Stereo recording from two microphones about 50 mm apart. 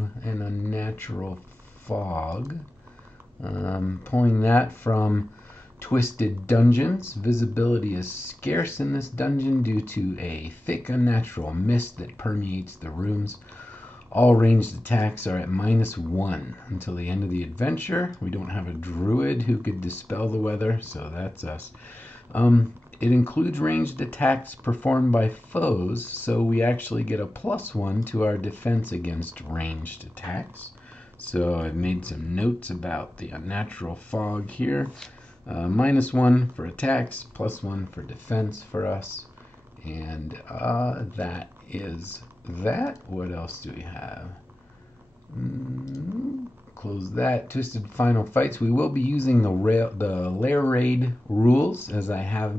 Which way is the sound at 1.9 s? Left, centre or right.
Left.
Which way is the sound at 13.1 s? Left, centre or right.
Left.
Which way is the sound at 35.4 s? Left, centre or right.
Left.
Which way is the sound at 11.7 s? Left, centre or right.
Left.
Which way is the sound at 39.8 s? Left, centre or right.
Left.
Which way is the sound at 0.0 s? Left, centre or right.
Left.